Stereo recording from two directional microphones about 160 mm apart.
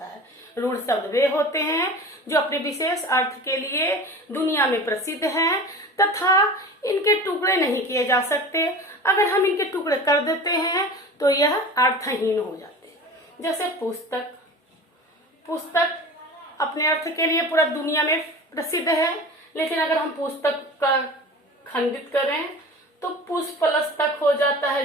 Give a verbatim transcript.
है। रूढ़ शब्द वे होते हैं जो अपने विशेष अर्थ के लिए दुनिया में प्रसिद्ध हैं तथा इनके टुकड़े नहीं किए जा सकते। अगर हम इनके टुकड़े कर देते हैं तो यह अर्थहीन हो जाते हैं। जैसे पुस्तक, पुस्तक अपने अर्थ के लिए पूरा दुनिया में प्रसिद्ध है, लेकिन अगर हम पुस्तक का खंडित करें तो पुष्प प्लस तक हो जाता है।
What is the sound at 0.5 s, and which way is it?
A woman's voice, 20° left (ahead or behind).